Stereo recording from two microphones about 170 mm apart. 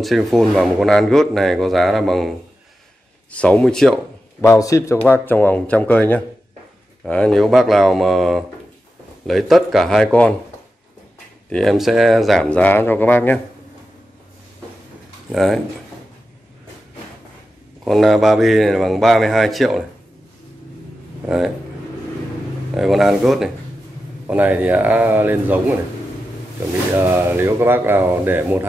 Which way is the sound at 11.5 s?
Centre (ahead or behind).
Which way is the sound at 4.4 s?
20° left (ahead or behind).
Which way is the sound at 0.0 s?
Centre (ahead or behind).